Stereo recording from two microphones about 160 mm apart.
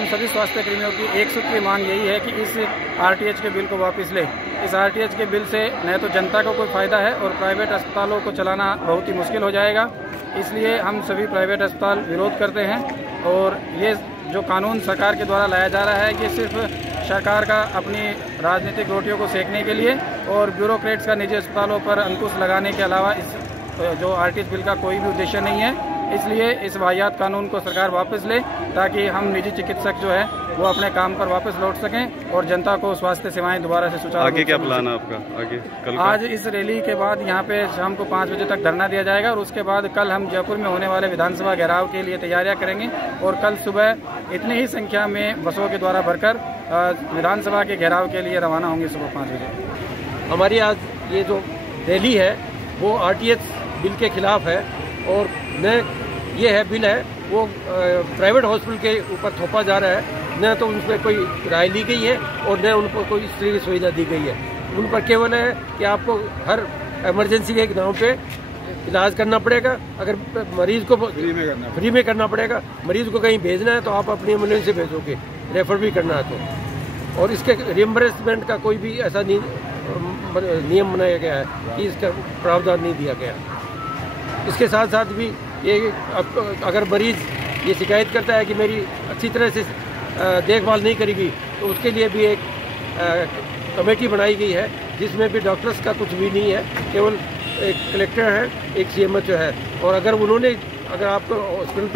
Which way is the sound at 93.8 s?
5° right (ahead or behind).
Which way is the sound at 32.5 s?
5° right (ahead or behind).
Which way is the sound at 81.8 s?
5° right (ahead or behind).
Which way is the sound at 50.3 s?
5° right (ahead or behind).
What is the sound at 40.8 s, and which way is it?
Speech, 5° right (ahead or behind).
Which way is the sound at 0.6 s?
35° right (ahead or behind).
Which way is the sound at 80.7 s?
5° right (ahead or behind).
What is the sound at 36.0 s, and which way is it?
Speech, 5° right (ahead or behind).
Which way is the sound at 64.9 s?
10° right (ahead or behind).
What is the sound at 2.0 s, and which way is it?
Speech, 5° right (ahead or behind).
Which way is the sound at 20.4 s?
5° right (ahead or behind).